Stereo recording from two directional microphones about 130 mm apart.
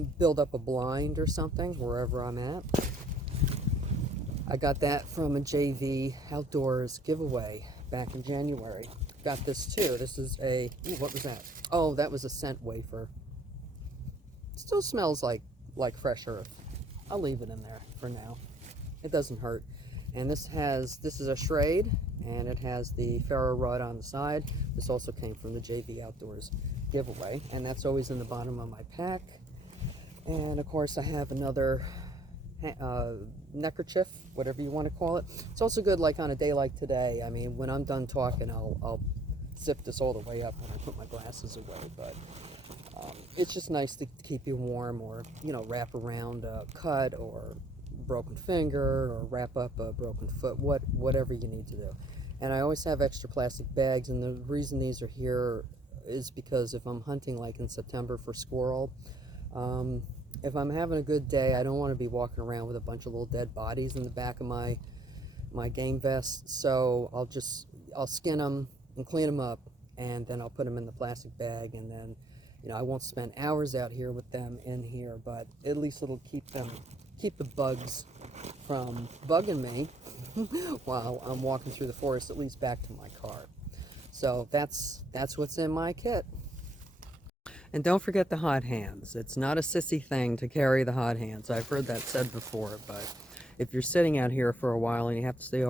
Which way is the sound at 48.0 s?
30° right (ahead or behind).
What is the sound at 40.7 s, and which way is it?
Speech, 55° right (ahead or behind).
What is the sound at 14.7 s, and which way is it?
Speech, 30° right (ahead or behind).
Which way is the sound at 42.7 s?
50° right (ahead or behind).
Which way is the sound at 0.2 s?
30° right (ahead or behind).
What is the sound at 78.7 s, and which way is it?
Speech, 55° right (ahead or behind).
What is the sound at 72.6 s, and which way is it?
Speech, 30° right (ahead or behind).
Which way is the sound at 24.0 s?
25° right (ahead or behind).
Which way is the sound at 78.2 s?
60° right (ahead or behind).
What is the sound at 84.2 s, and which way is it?
Speech, 25° right (ahead or behind).